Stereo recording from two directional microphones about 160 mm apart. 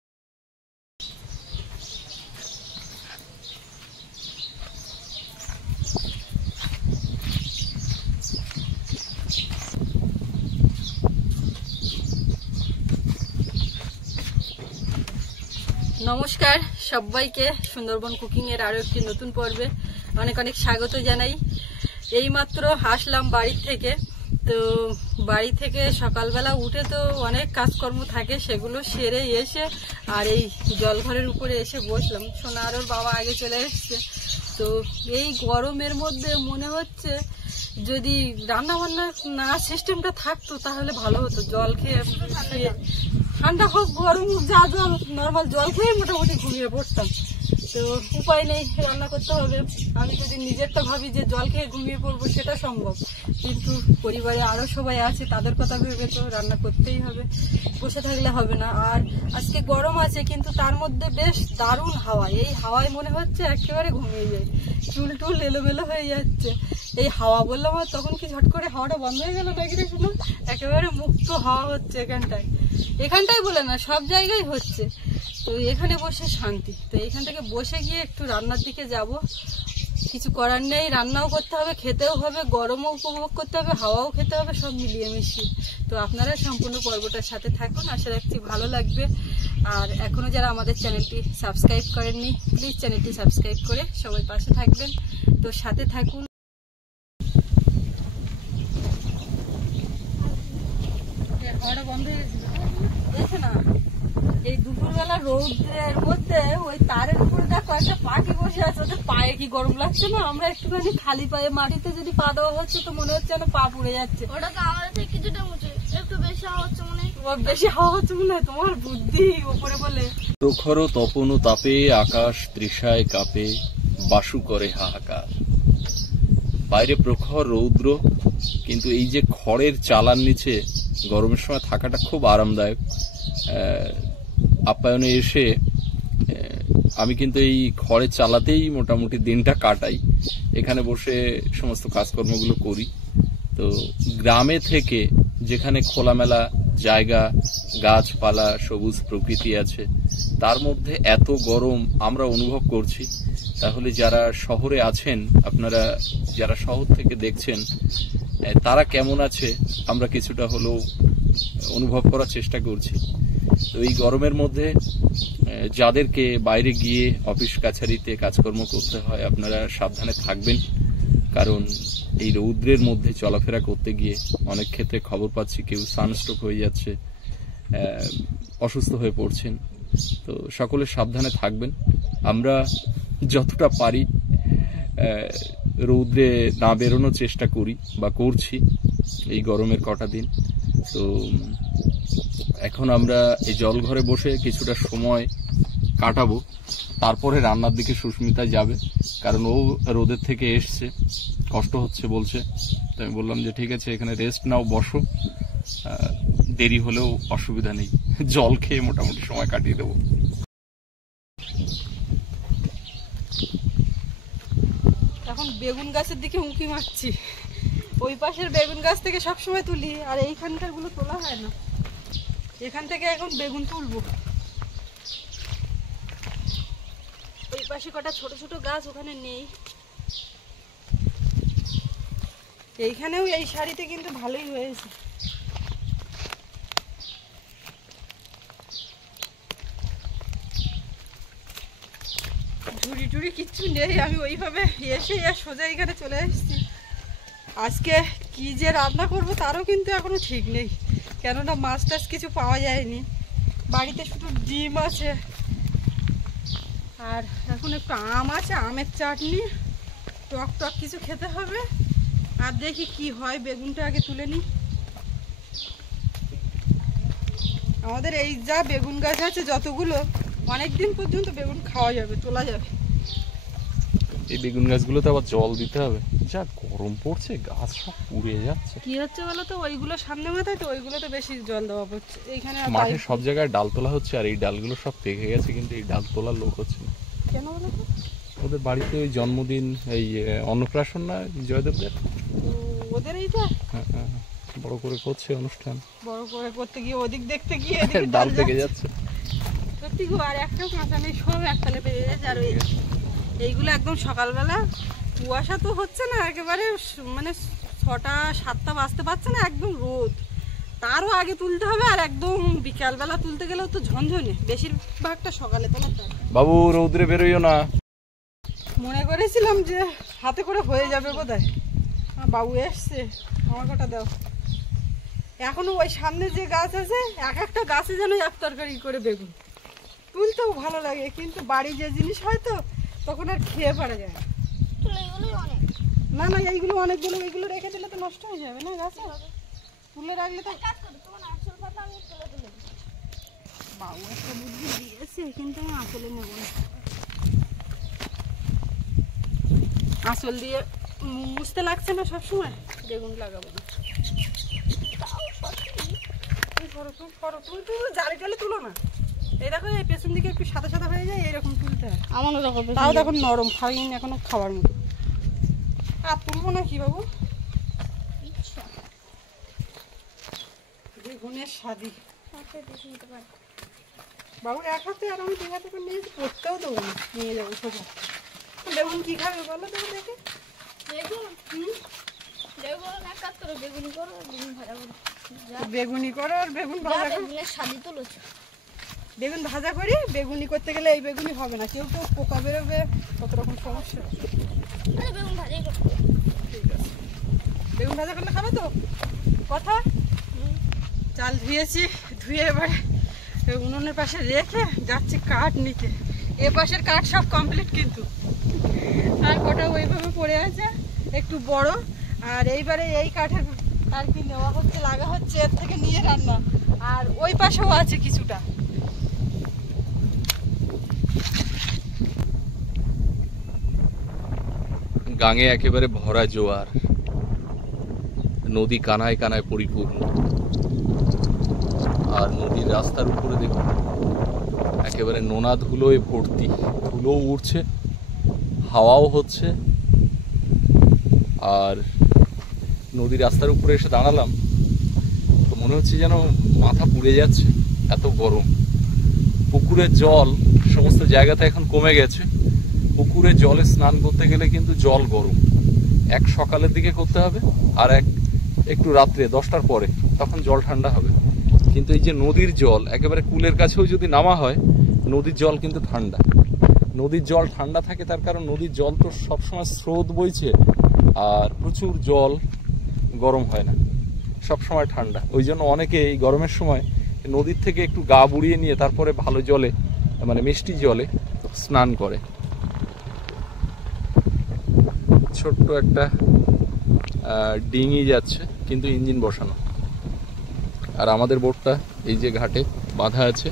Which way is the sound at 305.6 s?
10° left (ahead or behind).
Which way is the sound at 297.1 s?
15° left (ahead or behind).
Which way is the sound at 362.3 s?
45° right (ahead or behind).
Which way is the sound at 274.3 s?
Centre (ahead or behind).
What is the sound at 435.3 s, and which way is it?
Speech, 30° left (ahead or behind).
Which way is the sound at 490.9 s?
30° left (ahead or behind).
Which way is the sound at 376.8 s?
5° right (ahead or behind).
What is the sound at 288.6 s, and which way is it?
Speech, 15° left (ahead or behind).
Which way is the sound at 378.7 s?
5° right (ahead or behind).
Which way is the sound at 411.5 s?
10° right (ahead or behind).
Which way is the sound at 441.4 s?
35° left (ahead or behind).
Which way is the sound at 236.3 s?
10° left (ahead or behind).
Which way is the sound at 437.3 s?
40° left (ahead or behind).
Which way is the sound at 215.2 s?
10° left (ahead or behind).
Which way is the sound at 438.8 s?
35° left (ahead or behind).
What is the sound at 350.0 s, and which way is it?
Speech, 5° right (ahead or behind).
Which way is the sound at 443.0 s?
35° left (ahead or behind).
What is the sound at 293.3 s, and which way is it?
Speech, 5° right (ahead or behind).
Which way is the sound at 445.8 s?
40° left (ahead or behind).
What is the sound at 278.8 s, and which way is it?
Speech, centre (ahead or behind).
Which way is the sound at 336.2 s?
15° right (ahead or behind).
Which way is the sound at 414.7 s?
45° left (ahead or behind).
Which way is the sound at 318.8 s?
20° left (ahead or behind).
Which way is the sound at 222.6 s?
Centre (ahead or behind).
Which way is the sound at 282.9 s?
5° left (ahead or behind).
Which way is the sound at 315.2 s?
35° left (ahead or behind).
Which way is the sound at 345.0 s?
30° right (ahead or behind).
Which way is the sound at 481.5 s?
30° left (ahead or behind).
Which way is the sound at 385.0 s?
10° right (ahead or behind).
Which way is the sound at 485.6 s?
25° left (ahead or behind).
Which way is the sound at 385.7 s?
10° left (ahead or behind).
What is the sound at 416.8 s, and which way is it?
Speech, 15° left (ahead or behind).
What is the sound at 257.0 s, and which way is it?
Speech, 10° left (ahead or behind).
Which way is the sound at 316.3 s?
Centre (ahead or behind).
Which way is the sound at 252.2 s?
10° left (ahead or behind).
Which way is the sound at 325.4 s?
10° left (ahead or behind).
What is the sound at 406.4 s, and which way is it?
Speech, 20° left (ahead or behind).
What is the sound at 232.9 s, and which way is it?
Speech, 10° left (ahead or behind).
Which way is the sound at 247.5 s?
Centre (ahead or behind).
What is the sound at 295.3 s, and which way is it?
Speech, 10° left (ahead or behind).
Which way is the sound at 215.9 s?
20° left (ahead or behind).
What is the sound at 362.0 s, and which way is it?
Speech, 20° right (ahead or behind).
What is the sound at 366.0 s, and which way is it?
Speech, 10° left (ahead or behind).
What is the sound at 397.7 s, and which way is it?
Speech, centre (ahead or behind).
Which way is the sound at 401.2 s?
10° left (ahead or behind).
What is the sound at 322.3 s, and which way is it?
Speech, 10° left (ahead or behind).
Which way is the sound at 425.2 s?
5° left (ahead or behind).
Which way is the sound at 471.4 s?
30° left (ahead or behind).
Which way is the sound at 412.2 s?
10° left (ahead or behind).